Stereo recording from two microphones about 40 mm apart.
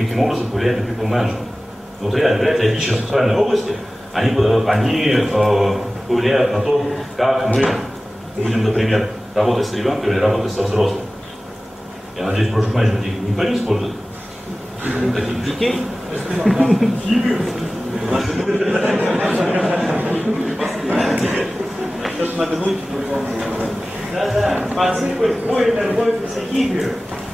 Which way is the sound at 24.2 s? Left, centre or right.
Centre.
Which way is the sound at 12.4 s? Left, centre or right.
Centre.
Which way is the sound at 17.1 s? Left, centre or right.
Centre.